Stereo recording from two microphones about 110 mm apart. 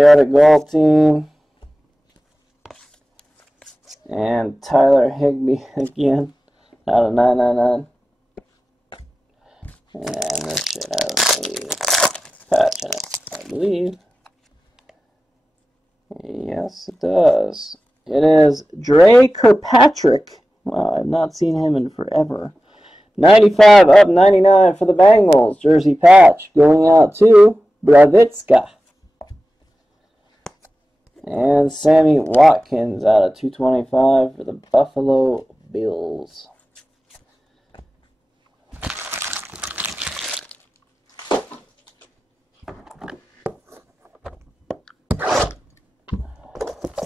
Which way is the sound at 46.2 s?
5° right (ahead or behind).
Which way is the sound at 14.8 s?
5° right (ahead or behind).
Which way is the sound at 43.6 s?
20° right (ahead or behind).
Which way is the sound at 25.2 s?
15° left (ahead or behind).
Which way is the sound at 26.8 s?
25° right (ahead or behind).